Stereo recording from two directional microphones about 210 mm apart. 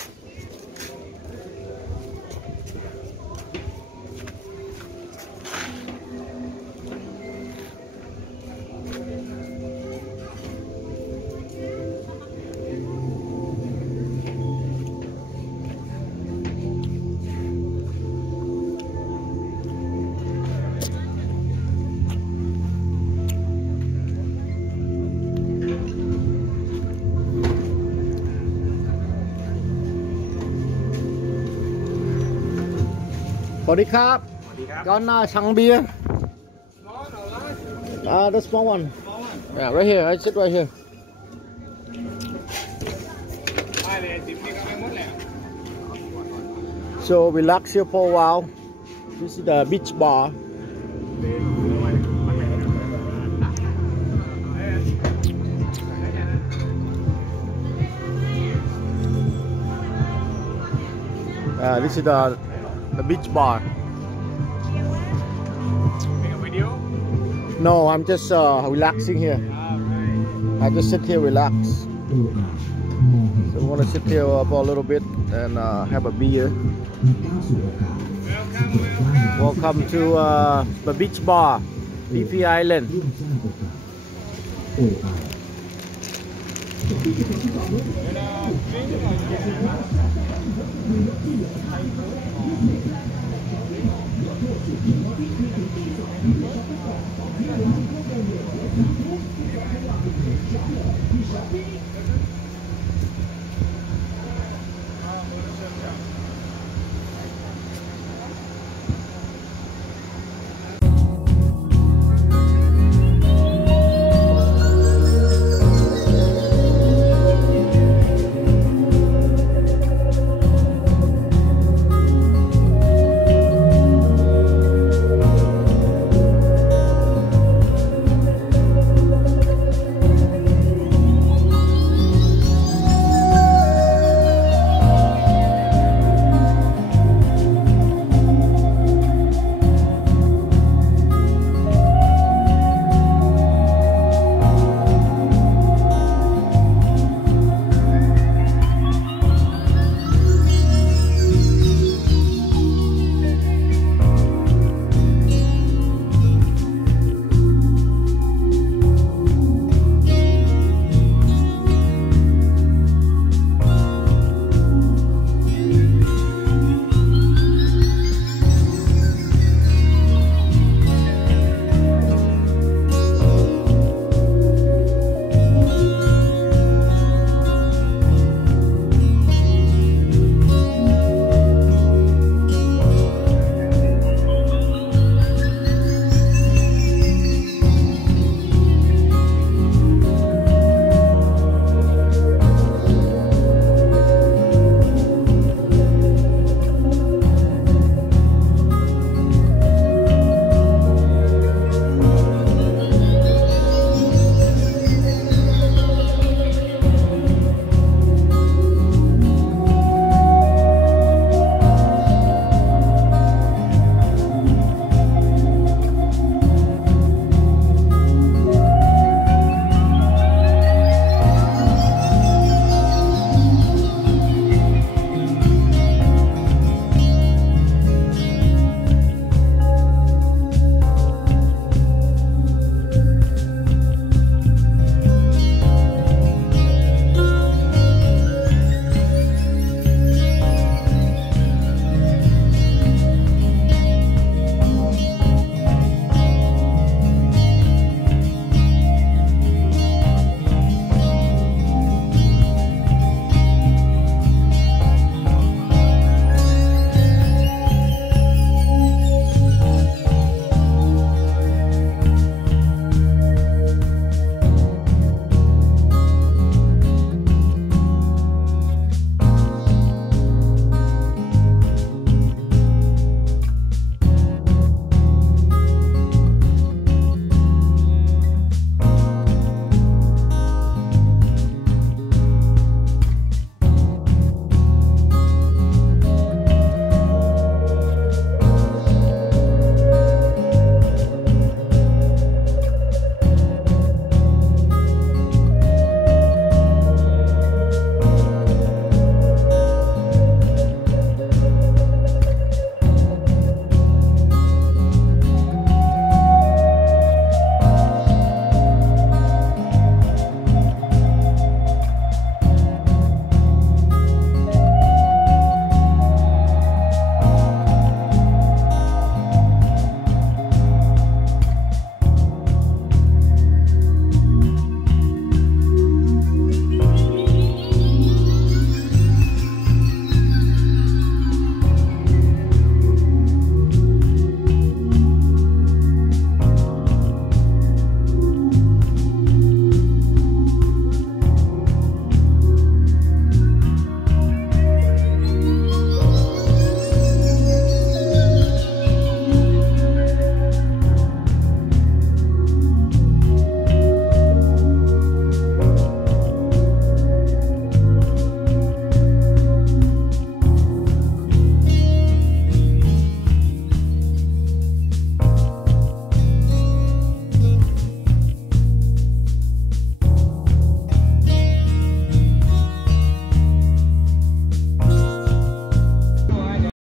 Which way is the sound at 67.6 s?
20° left (ahead or behind).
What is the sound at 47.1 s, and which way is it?
Speech, 15° left (ahead or behind).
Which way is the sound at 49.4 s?
30° left (ahead or behind).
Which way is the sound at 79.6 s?
5° left (ahead or behind).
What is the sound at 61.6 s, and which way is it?
Speech, 15° right (ahead or behind).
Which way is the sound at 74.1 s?
5° left (ahead or behind).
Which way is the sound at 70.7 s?
20° left (ahead or behind).